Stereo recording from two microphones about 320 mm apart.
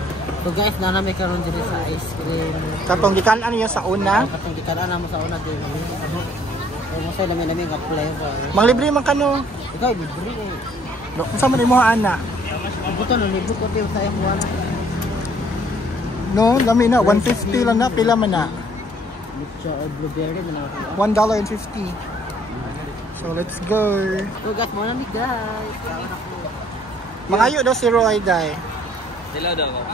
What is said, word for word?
So guys, na namin karon diri sa ice cream. Katong gikan-an niyo sa una? Katong gikan-an mo sa una din. Ano? Mo sa lamin namin nga flavor. Mang libre man kano? Ikaw libre eh. Lo, unsa man imong ana? Buto no libre ko ti sa imo ana. No, lami na one fifty lang na, pila man na. Blueberry man na. one dollar and fifty. So let's go. So guys, mo na mi guys. Mangayo daw si Roy day. Sila daw.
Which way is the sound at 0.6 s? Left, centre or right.
Centre.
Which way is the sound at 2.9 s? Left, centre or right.
Centre.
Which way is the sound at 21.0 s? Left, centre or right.
Centre.